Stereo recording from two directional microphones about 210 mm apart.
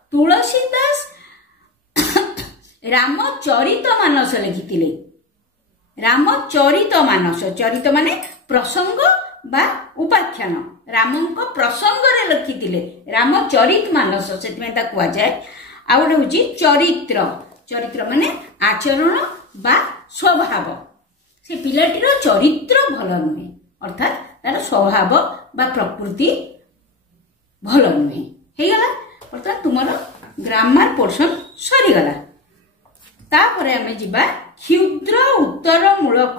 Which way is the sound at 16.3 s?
50° left (ahead or behind).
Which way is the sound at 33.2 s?
55° left (ahead or behind).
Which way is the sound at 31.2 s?
55° left (ahead or behind).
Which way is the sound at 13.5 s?
55° left (ahead or behind).